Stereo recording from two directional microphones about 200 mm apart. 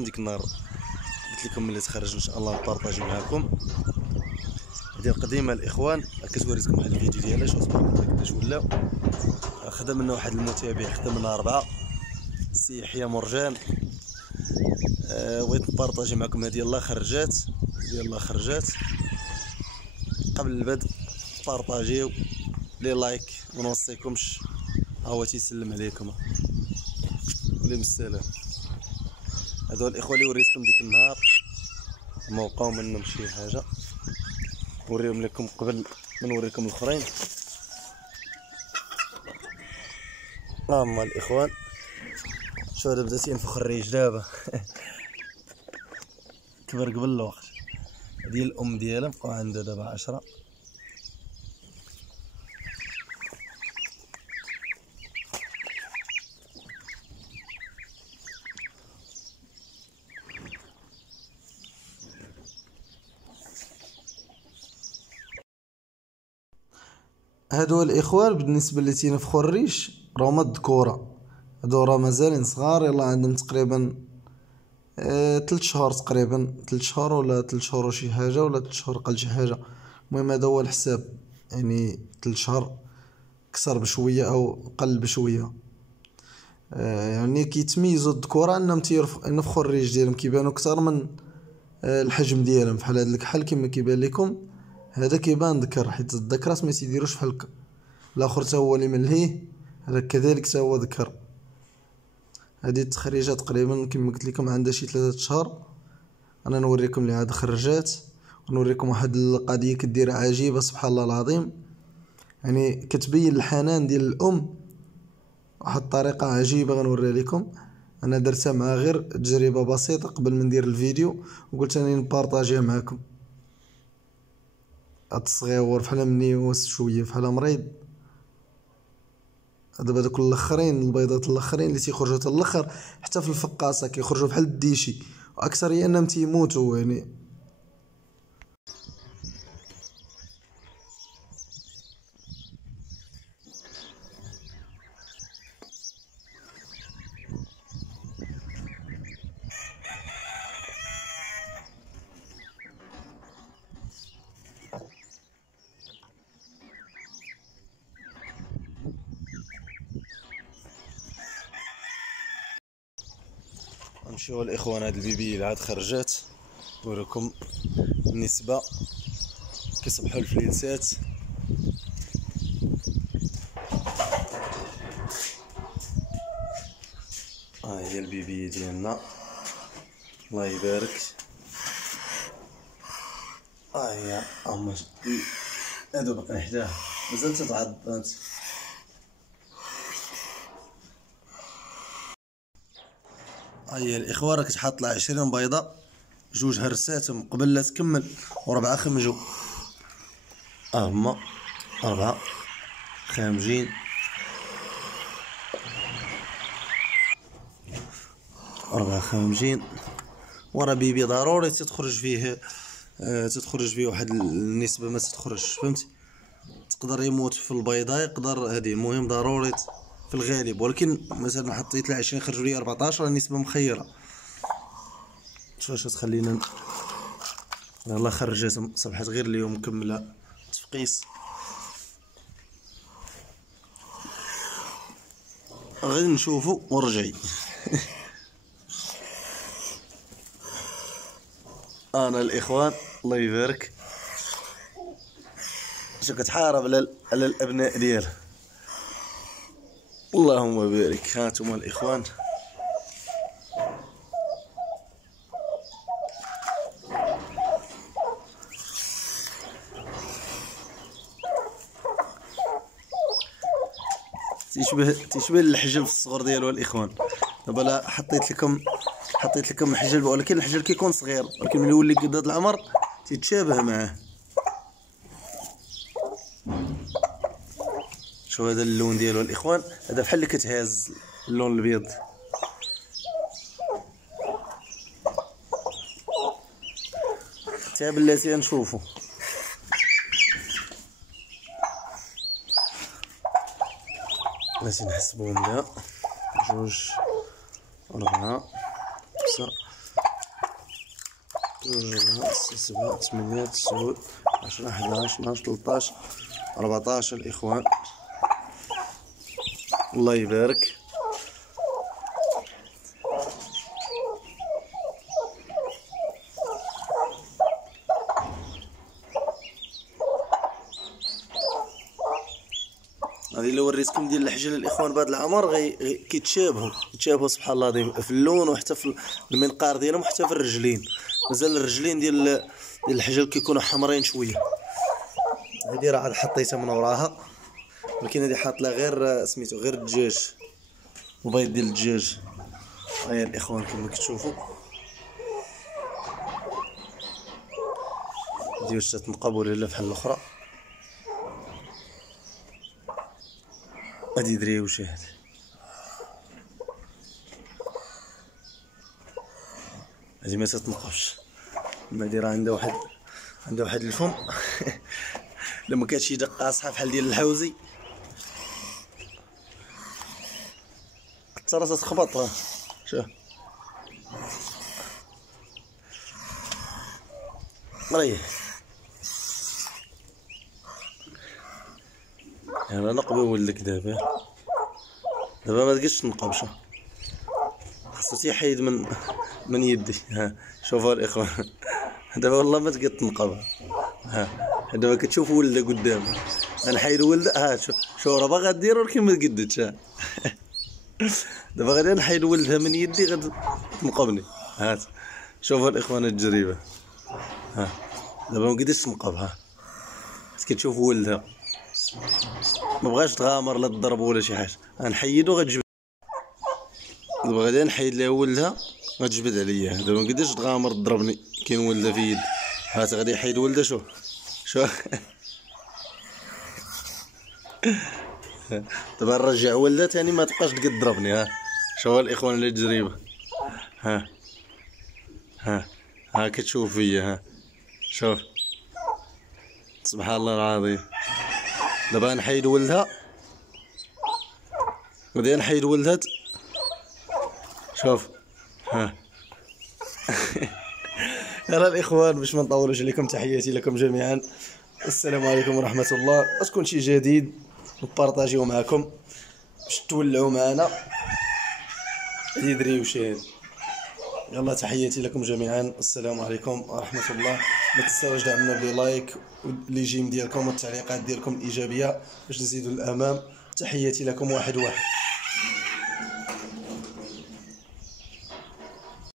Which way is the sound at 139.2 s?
55° right (ahead or behind).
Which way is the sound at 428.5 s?
10° left (ahead or behind).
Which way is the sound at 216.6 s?
5° left (ahead or behind).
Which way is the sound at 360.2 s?
10° left (ahead or behind).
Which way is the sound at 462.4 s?
Centre (ahead or behind).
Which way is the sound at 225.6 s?
20° left (ahead or behind).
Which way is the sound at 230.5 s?
Centre (ahead or behind).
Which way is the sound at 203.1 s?
5° left (ahead or behind).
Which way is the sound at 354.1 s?
10° left (ahead or behind).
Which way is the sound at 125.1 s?
5° right (ahead or behind).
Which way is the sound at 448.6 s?
Centre (ahead or behind).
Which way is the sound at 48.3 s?
15° right (ahead or behind).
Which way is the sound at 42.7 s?
20° right (ahead or behind).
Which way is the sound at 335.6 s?
5° right (ahead or behind).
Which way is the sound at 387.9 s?
10° left (ahead or behind).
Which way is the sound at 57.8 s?
55° left (ahead or behind).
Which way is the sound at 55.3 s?
15° right (ahead or behind).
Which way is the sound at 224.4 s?
5° right (ahead or behind).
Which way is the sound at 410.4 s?
15° left (ahead or behind).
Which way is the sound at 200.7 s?
5° left (ahead or behind).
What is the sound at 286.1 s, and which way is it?
Chicken, 25° left (ahead or behind).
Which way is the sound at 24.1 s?
5° right (ahead or behind).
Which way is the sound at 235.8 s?
5° left (ahead or behind).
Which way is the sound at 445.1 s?
Centre (ahead or behind).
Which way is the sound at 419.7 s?
15° right (ahead or behind).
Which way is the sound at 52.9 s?
10° right (ahead or behind).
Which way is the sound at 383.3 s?
10° left (ahead or behind).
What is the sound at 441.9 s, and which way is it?
Speech, 5° left (ahead or behind).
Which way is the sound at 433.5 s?
5° left (ahead or behind).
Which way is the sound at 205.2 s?
45° right (ahead or behind).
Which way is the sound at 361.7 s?
15° left (ahead or behind).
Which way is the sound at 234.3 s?
15° left (ahead or behind).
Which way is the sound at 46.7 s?
15° right (ahead or behind).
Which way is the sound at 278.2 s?
10° left (ahead or behind).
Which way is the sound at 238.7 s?
35° left (ahead or behind).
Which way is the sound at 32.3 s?
10° right (ahead or behind).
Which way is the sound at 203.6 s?
50° right (ahead or behind).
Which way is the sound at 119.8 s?
Centre (ahead or behind).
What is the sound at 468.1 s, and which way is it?
A man's voice, centre (ahead or behind).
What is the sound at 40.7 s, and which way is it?
Speech, 20° right (ahead or behind).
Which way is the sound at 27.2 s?
5° right (ahead or behind).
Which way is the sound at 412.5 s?
10° left (ahead or behind).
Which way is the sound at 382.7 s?
10° left (ahead or behind).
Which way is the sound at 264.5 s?
10° left (ahead or behind).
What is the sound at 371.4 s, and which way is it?
Speech, 5° left (ahead or behind).